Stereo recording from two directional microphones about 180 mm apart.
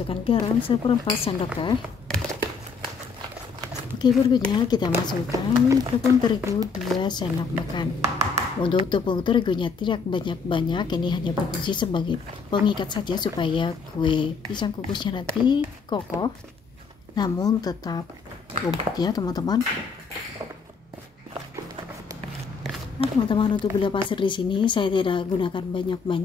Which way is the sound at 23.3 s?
30° left (ahead or behind).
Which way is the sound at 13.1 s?
25° left (ahead or behind).